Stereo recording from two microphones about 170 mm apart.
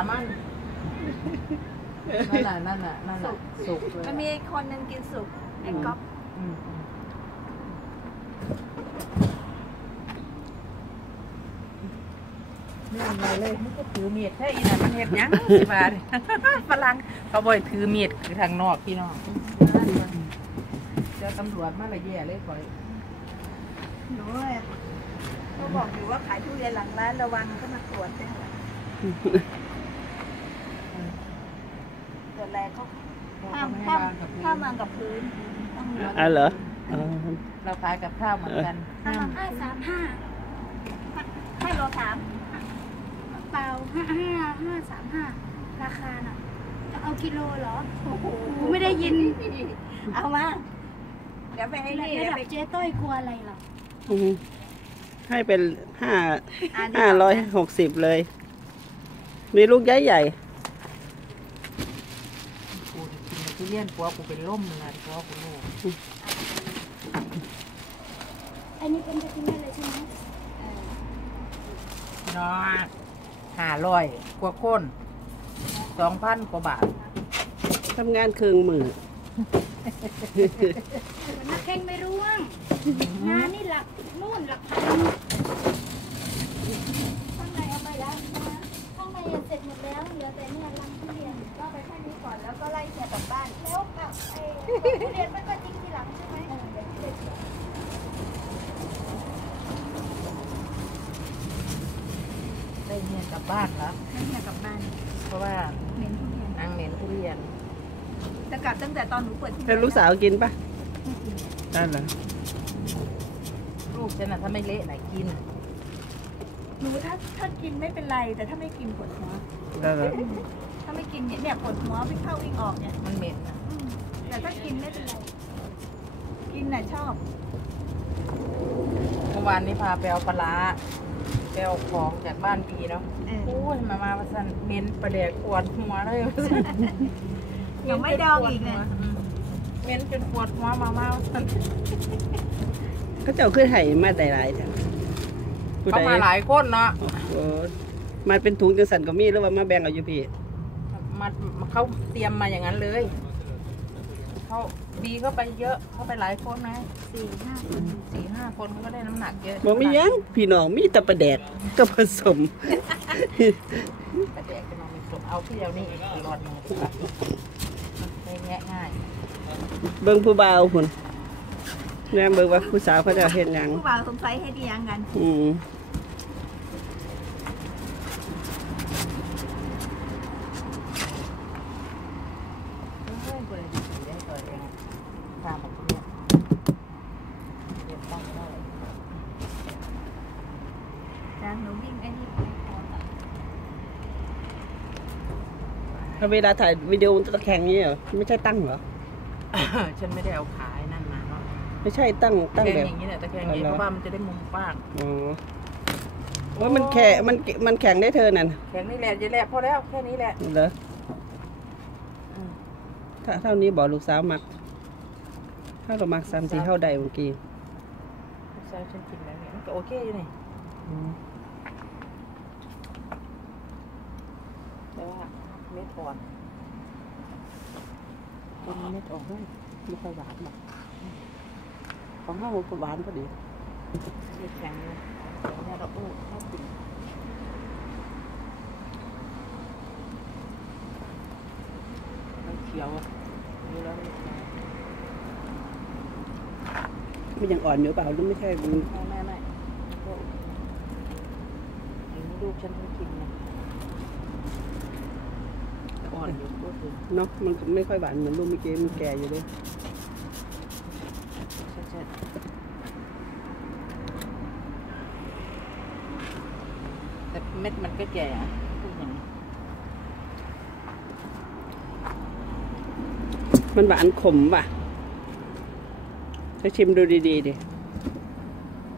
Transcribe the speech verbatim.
มันนั่นน่ะนั่นน่ะนั่นน่ะสุกมันมีคนนึงกินสุกไอ้ก๊อฟนี่ไงเลยมันก็ถือเมียดแค่อีน่ะมันเห็ดยังสิบาทฝรั่งเขาบ่อยถือเมียดคือทางนอกพี่น้องเจอตำรวจมาละแย่เลยคอยหนูเขาบอกอยู่ว่าขายทุเรียนหลังร้านระวังก็มาตรวจใช่ไหมตรวจแรงเขาห้ามห้ามห้ามมันกับพื้นอ๋อเหรอเราขายกับข้าวเหมือนกันห้าห้าสามห้าให้โลสามเปล่าห้าห้าห้าสามห้าราคาน่ะจะเอากิโลเหรอโอ้โหไม่ได้ยินเอามาเดี๋ยวไปให้นี่ระดับเจ๊ต้อยกลัวอะไรหรอให้เป็นห้าห้าร้อยหกสิบเลยมีลูกใหญ่ใหญ่กูกินทุเรียนปัวกูเป็นล่มเลยปัวกูโน่อันนี้เป็นจะกินได้เลยใช่ไหมน้อห้าร้อยกว่าคนสองพันกว่าบาททำงานเครื่องมือนักแข่งไม่ร่วงงานนี่หลักนู่นหลักพันข้างในเอาไปแล้วนะข้างในเสร็จหมดแล้วเหลือแต่เนี่ยรังทุเรียนก็ไปแค่นี้ก่อนแล้วก็ไล่แกกลับบ้านแล้วกับไอ้ทุเรียนมันก็ทิ้งทีหลังใช่ไหมได้เนี่ยกลับบ้านแล้วได้เนี่ยกลับบ้านเพราะว่าเหม็นทุเรียนนางเหม็นทุเรียนจะกลับตั้งแต่ตอนหนูเปิดที่เป็นลูกสาวกินปะได้เหรอลูกฉันน่ะถ้าไม่เละไหนกินหนูถ้าถ้ากินไม่เป็นไรแต่ถ้าไม่กินปวดหัวได้เหรอถ้าไม่กินเนี่ยเนี่ยปวดหัววิ่งเข้าวิ่งออกเนี่ยมันเหม็นนะแต่ถ้ากินไม่เป็นไรกินน่ะชอบเมื่อวานนี้พาไปเอาปลาไปเอาของจากบ้านพีเนาะโอ้ยมามาประสันเหม็นประเดี๋ยวปวดหัวเลยยังไม่ดองอีกเลยเม้นจนปวดหัวมาเมาเขาเจ้าขึ้นไห่มาแต่หลายจ้ะเขามาหลายคนเนาะมาเป็นถุงจังสันก็มีหรือว่ามาแบ่งเอาอยู่พี่มาเขาเตรียมมาอย่างนั้นเลยเขาดีเข้าไปเยอะเข้าไปหลายคนนะสี่ห้าคนสี่ห้าคนเขาก็ได้น้ำหนักเยอะบอกไม่ยังพี่น้องมีแต่ประแดกก็ผสมประแดกกับน้องมีผสมเอาที่เดียวนี่รอดมาได้แง่ง่ายเบิ้งผู้บ่าวคุณแม่เบิ้งว่าผู้สาวเขาจะเห็นยังผู้บ่าวสงสัยให้ดียังกันอืมเวลาถ่ายวิดีโอตะแคงนี้เหรอไม่ใช่ตั้งเหรอฉันไม่ได้เอาขายนั่นมาเนาะไม่ใช่ตั้งตั้งแบบอย่างนี้แหละตะแคงนี้เพราะว่ามันจะได้มุมกว้างอ๋อว่ามันแข็งมันมันแข็งได้เธอนั่นแข็งนี่แหละจะแหละพอแล้วแค่นี้แหละเหรอถ้าเท่านี้บอกลูกสาวมักถ้าเรามักสามสี่เท่าใดเมื่อกี้ลูกสาวฉันกินแล้วเนี่ยมันก็โอเคอยู่นี่แต่ว่าเม็ดอ่อนตัวนี้เม็ดอ่อนด้วยไม่ค่อยหวานหรอกของข้าวก็หวานพอดีเม็ดแข็งเลยเนี่ยเราอู้ชอบกินมันเขียวอ่ะนี่แล้วมันยังอ่อนอยู่เปล่าหรือไม่ใช่ไม่ไม่ไม่ลูกฉันไม่กินนะอ่อนอยู่เนาะมันไม่ค่อยหวานเหมือนลูกเมื่อกี้มันแก่อยู่เลยแต่เม็ดมันก็แก่มันหวานขมป่ะจะชิมดูดีๆดิ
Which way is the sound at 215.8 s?
60° right (ahead or behind).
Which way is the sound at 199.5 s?
5° left (ahead or behind).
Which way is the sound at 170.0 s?
35° right (ahead or behind).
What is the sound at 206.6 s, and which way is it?
Speech, 60° right (ahead or behind).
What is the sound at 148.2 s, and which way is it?
Speech, 60° right (ahead or behind).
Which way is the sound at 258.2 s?
10° right (ahead or behind).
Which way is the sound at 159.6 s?
55° right (ahead or behind).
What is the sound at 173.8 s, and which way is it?
A woman's voice, 10° right (ahead or behind).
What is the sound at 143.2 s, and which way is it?
Speech, 60° right (ahead or behind).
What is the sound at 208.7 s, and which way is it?
A woman's voice, 10° left (ahead or behind).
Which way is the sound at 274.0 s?
60° right (ahead or behind).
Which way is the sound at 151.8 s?
10° left (ahead or behind).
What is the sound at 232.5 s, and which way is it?
Speech, 20° right (ahead or behind).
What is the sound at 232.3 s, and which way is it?
Speech, 15° right (ahead or behind).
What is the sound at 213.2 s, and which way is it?
Speech, 65° right (ahead or behind).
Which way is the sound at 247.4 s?
60° right (ahead or behind).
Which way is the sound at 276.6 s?
60° right (ahead or behind).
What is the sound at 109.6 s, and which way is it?
Speech, 55° right (ahead or behind).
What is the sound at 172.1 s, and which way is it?
Speech, 50° right (ahead or behind).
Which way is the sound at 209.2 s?
10° left (ahead or behind).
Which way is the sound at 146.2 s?
Centre (ahead or behind).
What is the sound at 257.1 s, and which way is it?
Speech, 65° right (ahead or behind).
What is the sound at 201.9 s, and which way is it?
Speech, 60° right (ahead or behind).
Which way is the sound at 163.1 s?
55° right (ahead or behind).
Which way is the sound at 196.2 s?
65° right (ahead or behind).